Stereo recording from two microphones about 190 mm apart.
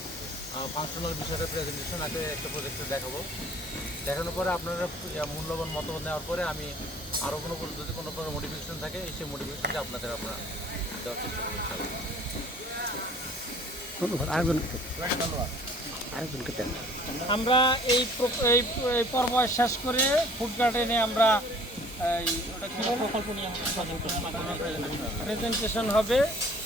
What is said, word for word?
Functional বিষয়টা presentation আগে একটা প্রজেক্টে দেখাবো। দেখানোর পরে আপনারা মূল্যবান মতামত নেওয়ার পরে আমি আরও কোনো যদি কোনো প্রকার মডিফিকেশন থাকে সেই মডিফিকেশনটা আপনাদের আমরা দেওয়ার চেষ্টা করব ইনশাআল্লাহ। ধন্যবাদ। আরেকজনকে ধন্যবাদ। আরেকজনকে দেন। আমরা এই এই পর্ব শেষ করে ফুড গার্ডেনে আমরা এই ওটা কি প্রকল্প নিয়ে প্রেজেন্টেশন হবে।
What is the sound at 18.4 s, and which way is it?
Speech, 10° left (ahead or behind).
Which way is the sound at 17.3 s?
25° left (ahead or behind).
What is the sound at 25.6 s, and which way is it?
Speech, 10° left (ahead or behind).